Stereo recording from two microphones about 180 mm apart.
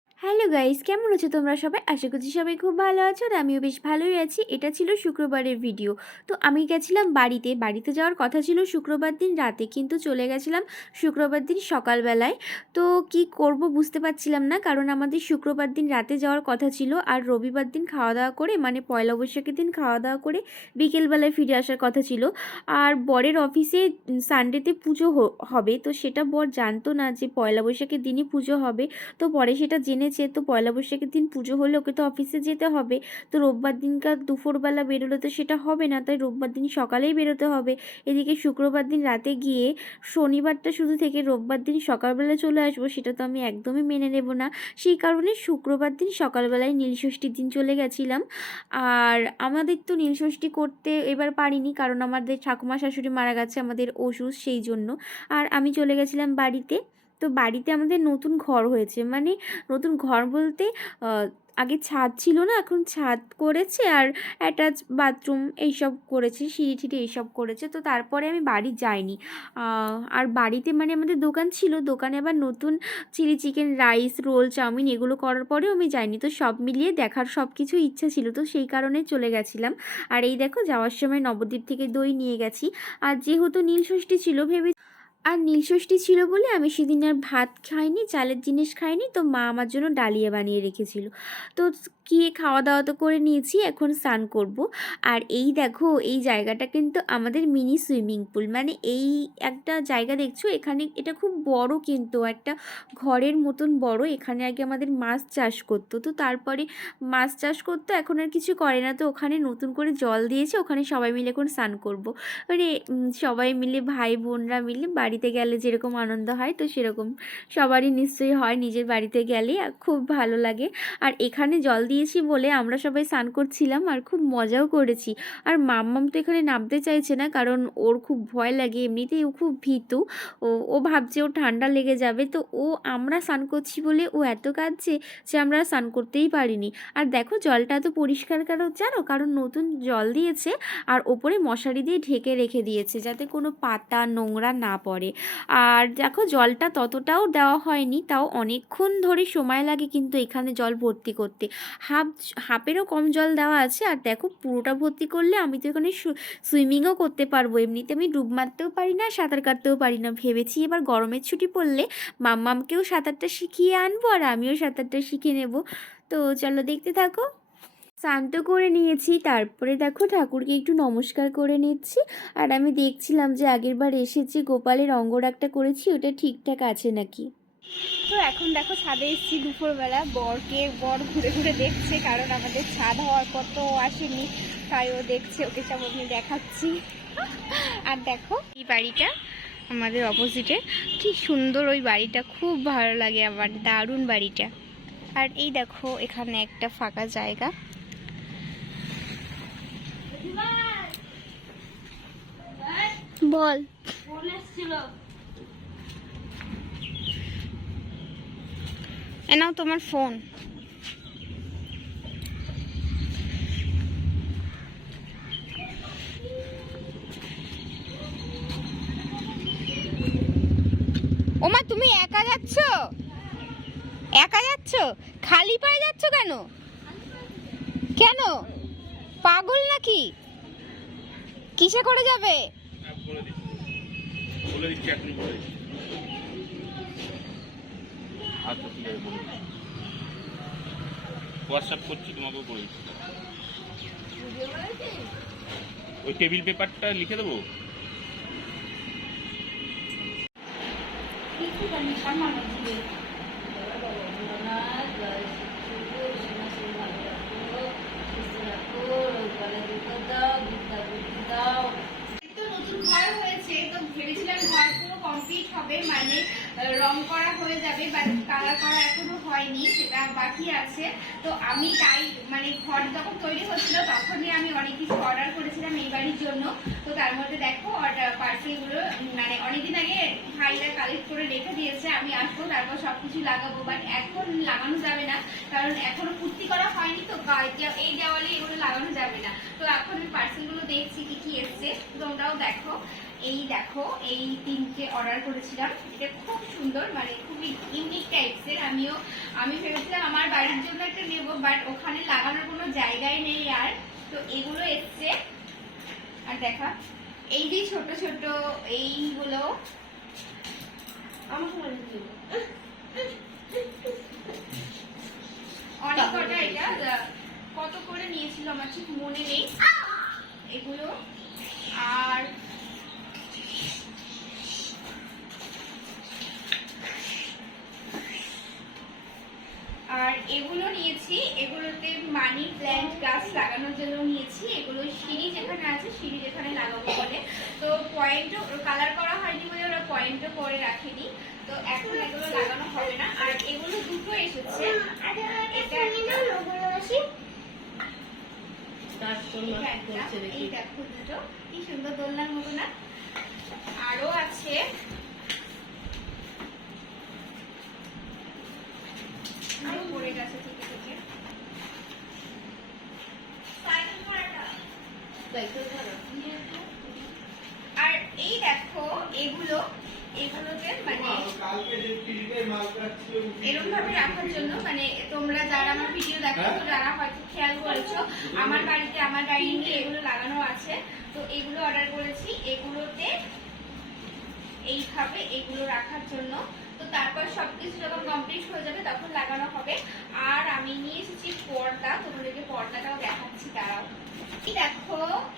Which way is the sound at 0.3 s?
Centre (ahead or behind).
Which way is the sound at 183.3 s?
30° right (ahead or behind).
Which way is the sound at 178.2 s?
10° right (ahead or behind).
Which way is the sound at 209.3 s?
5° right (ahead or behind).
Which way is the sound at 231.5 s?
20° right (ahead or behind).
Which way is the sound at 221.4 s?
20° right (ahead or behind).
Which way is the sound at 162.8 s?
Centre (ahead or behind).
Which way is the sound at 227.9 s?
20° right (ahead or behind).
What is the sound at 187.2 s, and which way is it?
A woman's voice, 5° right (ahead or behind).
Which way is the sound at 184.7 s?
15° right (ahead or behind).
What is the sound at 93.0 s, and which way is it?
A woman's voice, centre (ahead or behind).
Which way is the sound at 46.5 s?
5° left (ahead or behind).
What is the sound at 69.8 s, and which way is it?
Speech, 5° left (ahead or behind).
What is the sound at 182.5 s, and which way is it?
Speech, 50° right (ahead or behind).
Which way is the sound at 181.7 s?
65° right (ahead or behind).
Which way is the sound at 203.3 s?
25° right (ahead or behind).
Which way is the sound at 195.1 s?
15° right (ahead or behind).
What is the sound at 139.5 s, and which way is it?
A woman's voice, 10° left (ahead or behind).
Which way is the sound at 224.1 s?
10° right (ahead or behind).